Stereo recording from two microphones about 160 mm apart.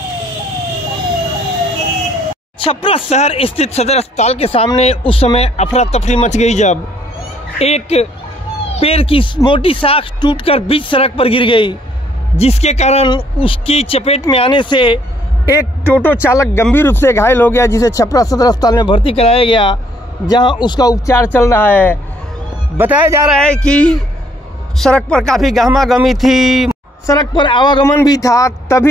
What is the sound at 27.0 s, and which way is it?
Speech, 25° left (ahead or behind).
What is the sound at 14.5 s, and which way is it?
Speech, 30° left (ahead or behind).